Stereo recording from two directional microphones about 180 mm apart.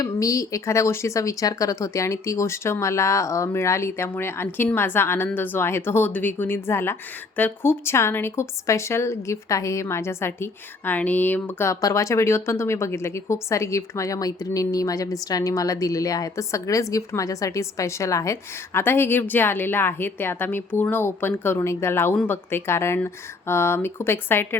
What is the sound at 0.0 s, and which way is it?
Speech, 20° left (ahead or behind).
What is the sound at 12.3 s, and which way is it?
Speech, 15° left (ahead or behind).